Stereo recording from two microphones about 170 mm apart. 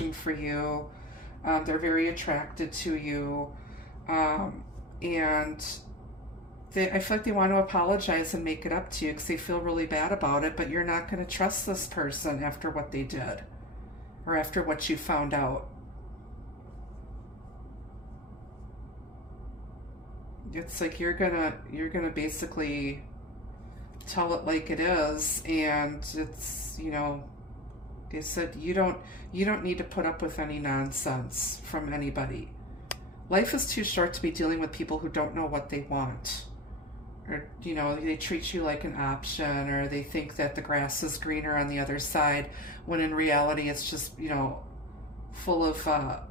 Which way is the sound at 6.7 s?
55° left (ahead or behind).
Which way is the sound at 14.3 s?
55° left (ahead or behind).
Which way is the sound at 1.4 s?
50° left (ahead or behind).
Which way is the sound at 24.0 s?
55° left (ahead or behind).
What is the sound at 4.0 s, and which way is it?
Speech, 55° left (ahead or behind).